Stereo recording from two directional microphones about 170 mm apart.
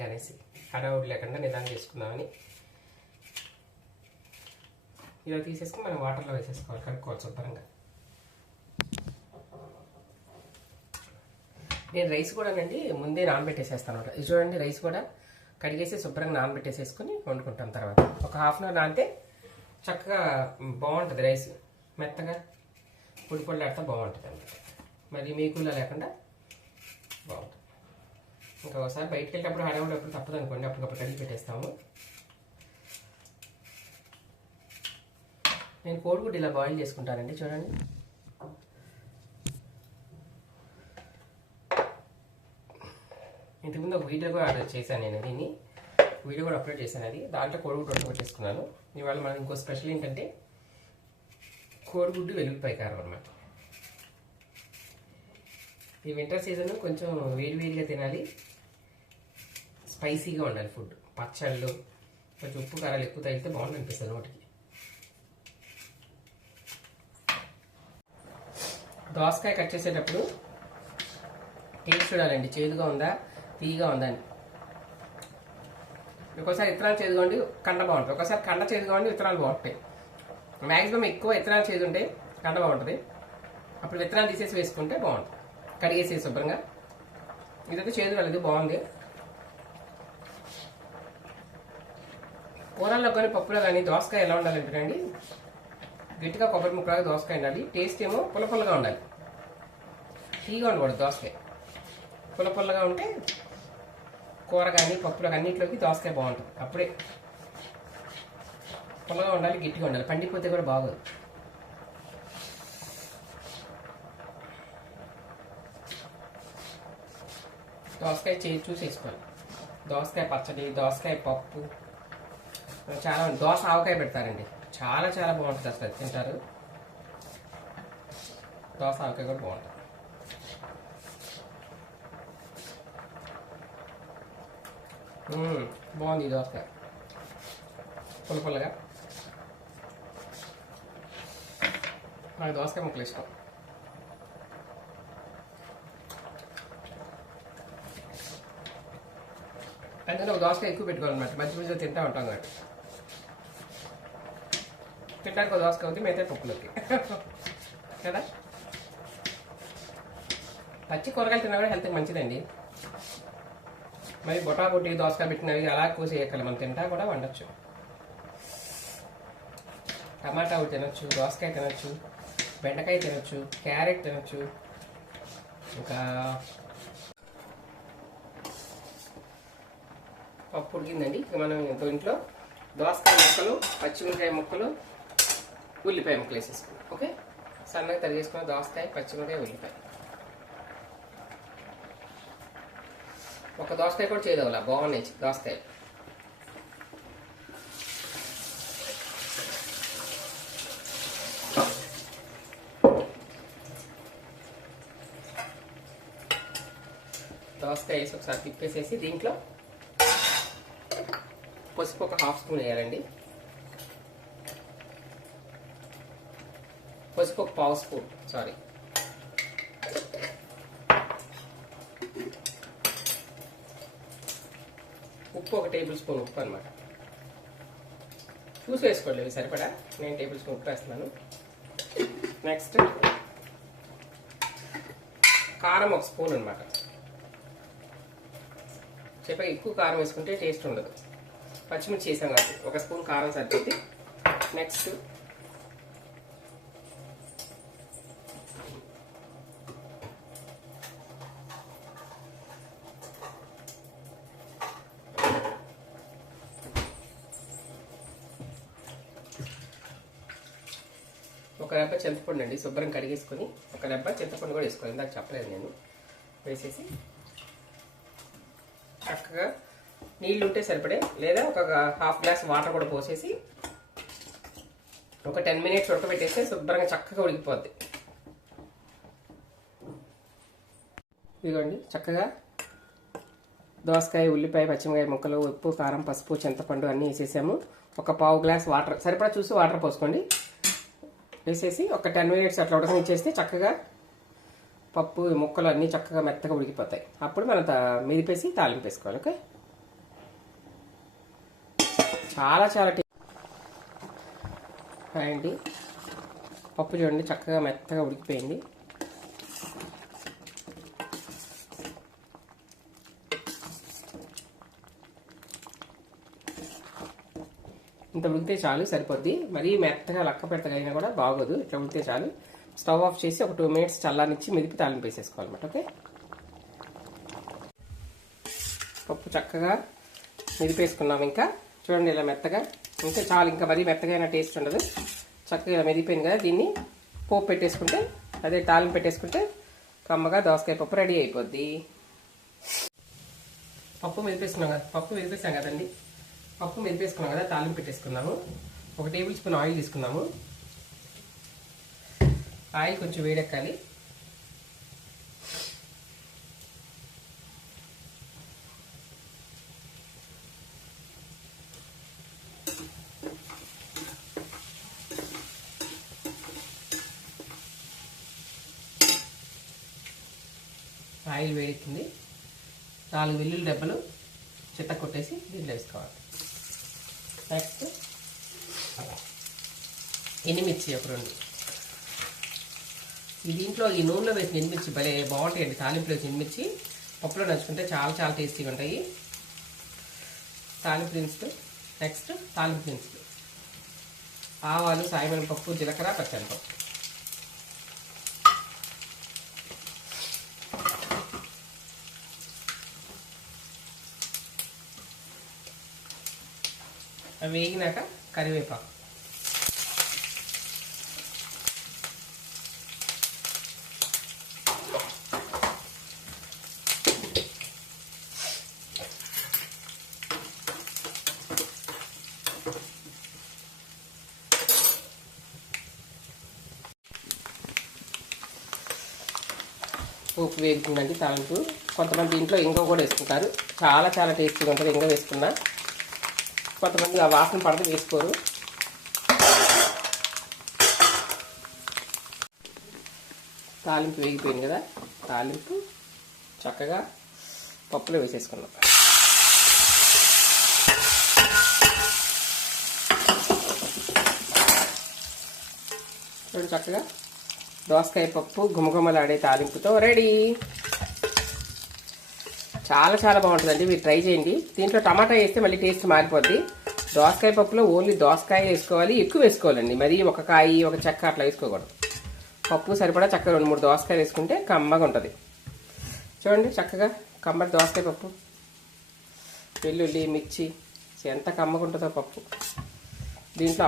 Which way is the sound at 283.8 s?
15° left (ahead or behind).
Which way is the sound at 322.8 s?
10° left (ahead or behind).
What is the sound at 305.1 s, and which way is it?
Speech, 15° left (ahead or behind).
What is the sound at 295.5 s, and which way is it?
Speech, 20° left (ahead or behind).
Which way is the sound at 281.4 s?
20° left (ahead or behind).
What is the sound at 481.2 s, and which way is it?
Speech, 25° left (ahead or behind).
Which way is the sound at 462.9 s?
15° left (ahead or behind).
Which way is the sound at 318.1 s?
10° left (ahead or behind).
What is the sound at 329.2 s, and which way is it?
Speech, 20° left (ahead or behind).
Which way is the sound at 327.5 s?
15° right (ahead or behind).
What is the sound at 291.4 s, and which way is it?
Speech, 15° left (ahead or behind).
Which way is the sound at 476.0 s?
20° left (ahead or behind).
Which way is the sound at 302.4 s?
20° left (ahead or behind).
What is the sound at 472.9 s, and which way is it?
Speech, 5° left (ahead or behind).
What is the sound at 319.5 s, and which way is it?
Speech, 25° left (ahead or behind).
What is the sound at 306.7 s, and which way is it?
Speech, 10° left (ahead or behind).